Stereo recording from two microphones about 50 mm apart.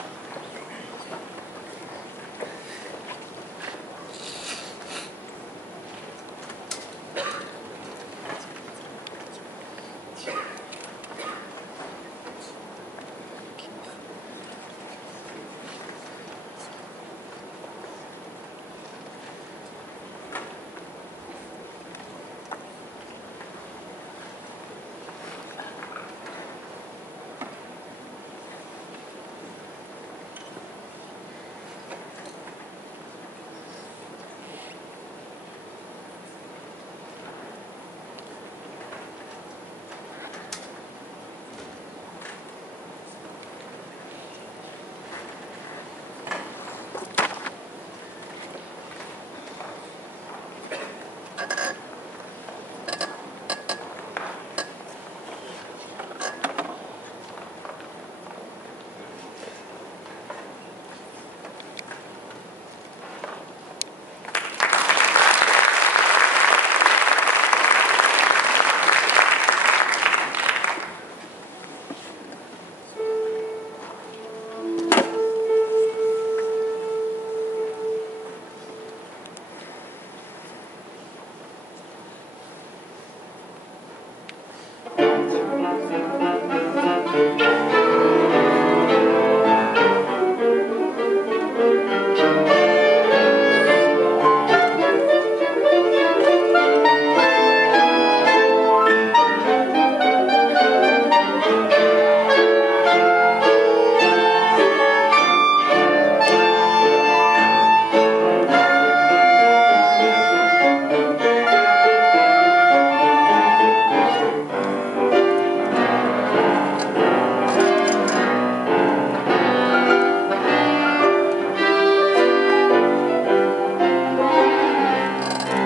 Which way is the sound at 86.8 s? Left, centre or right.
Centre.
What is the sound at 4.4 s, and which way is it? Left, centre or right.
Filing, centre.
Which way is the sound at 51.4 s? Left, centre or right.
Right.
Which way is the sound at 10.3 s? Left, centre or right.
Right.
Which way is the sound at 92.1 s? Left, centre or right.
Centre.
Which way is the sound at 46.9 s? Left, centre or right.
Left.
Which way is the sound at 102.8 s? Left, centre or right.
Centre.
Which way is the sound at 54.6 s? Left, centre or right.
Right.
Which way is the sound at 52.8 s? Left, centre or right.
Right.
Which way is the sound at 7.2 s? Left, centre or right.
Right.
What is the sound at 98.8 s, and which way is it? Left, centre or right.
Clarinet, centre.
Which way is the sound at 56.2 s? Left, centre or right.
Right.